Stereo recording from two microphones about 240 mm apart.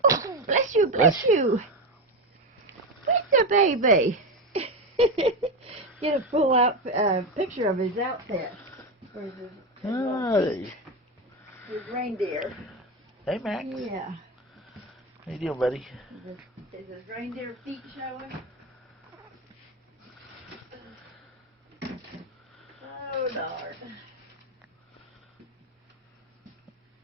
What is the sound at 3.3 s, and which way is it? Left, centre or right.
A woman's voice, right.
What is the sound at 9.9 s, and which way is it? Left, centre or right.
Speech, centre.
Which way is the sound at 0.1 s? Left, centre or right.
Centre.